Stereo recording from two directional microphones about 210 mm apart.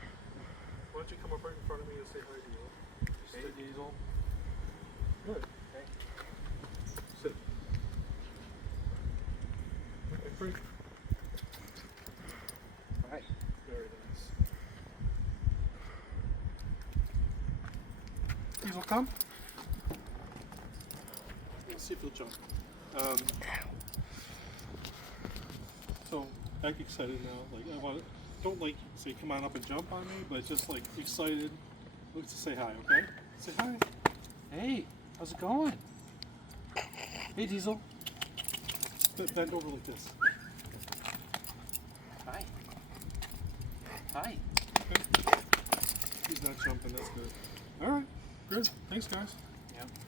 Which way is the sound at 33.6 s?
10° left (ahead or behind).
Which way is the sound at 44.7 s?
5° left (ahead or behind).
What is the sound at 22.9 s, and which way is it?
Speech, 20° right (ahead or behind).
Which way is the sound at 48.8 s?
20° right (ahead or behind).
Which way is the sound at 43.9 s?
5° right (ahead or behind).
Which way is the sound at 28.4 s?
30° right (ahead or behind).